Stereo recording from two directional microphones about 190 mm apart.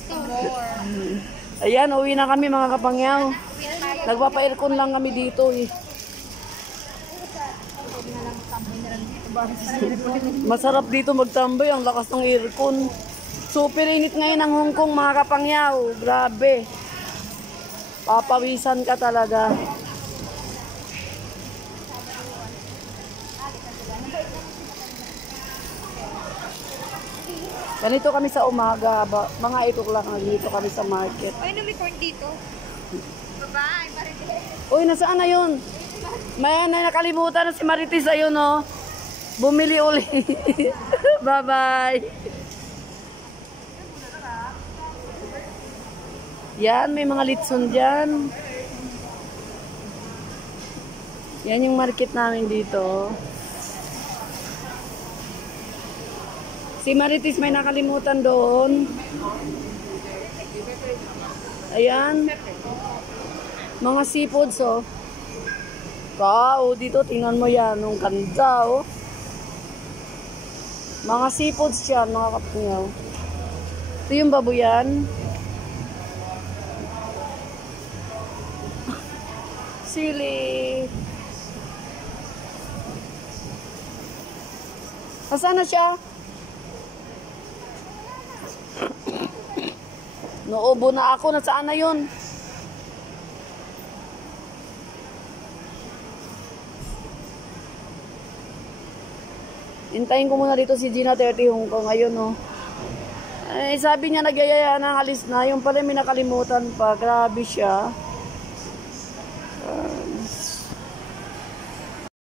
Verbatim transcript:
Ayan, uwi na kami mga kapangyaw. Nagpapa-aircon lang kami dito eh. Masarap dito magtambay, ang lakas ng aircon. Super init ngayon ang Hong Kong mga kapangyaw. Grabe. Papawisan ka talaga. Ganito kami sa umaga, ba, mga eight o'clock na dito kami sa market. Ay, numicorn dito. Bye-bye, Marites. Uy, nasaan na yun? May na nakalimutan na si Marites, ayun o. Oh. Bumili uli. Bye-bye. Yan, may mga litson dyan. Yan yung market namin dito. Si Marites may nakalimutan doon. Ayan. Mga seafoods, oh. Wow, dito, tingnan mo yan. Ang ganda, oh. Mga seafoods yan, mga kapangyaw. Ito yung babuyan. Sili. Nasaan na siya? Noobo na ako. Nasaan na yun? Hintayin ko muna dito si Gina thirty Hong Kong. Ayun, oh. Eh, sabi niya nagyayaya na, alis na. Yung pala may nakalimutan pa. Grabe siya.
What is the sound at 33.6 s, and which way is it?
Vehicle, 40° right (ahead or behind).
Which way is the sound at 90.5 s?
20° left (ahead or behind).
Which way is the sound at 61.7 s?
45° left (ahead or behind).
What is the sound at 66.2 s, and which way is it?
Speech, 15° left (ahead or behind).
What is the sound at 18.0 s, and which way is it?
Speech, 20° left (ahead or behind).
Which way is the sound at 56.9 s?
35° left (ahead or behind).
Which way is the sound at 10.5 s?
10° left (ahead or behind).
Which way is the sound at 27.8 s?
20° left (ahead or behind).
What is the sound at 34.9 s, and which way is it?
Speech, 45° left (ahead or behind).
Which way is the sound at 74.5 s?
Centre (ahead or behind).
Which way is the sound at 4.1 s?
20° left (ahead or behind).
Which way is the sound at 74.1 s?
10° left (ahead or behind).